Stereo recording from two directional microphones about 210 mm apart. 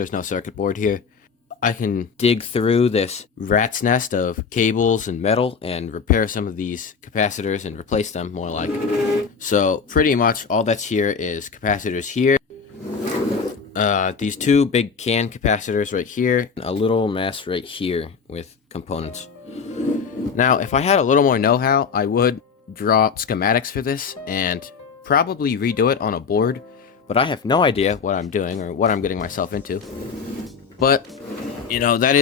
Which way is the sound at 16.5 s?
25° left (ahead or behind).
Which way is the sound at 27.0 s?
25° left (ahead or behind).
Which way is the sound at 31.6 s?
40° left (ahead or behind).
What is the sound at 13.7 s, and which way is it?
Speech, 40° left (ahead or behind).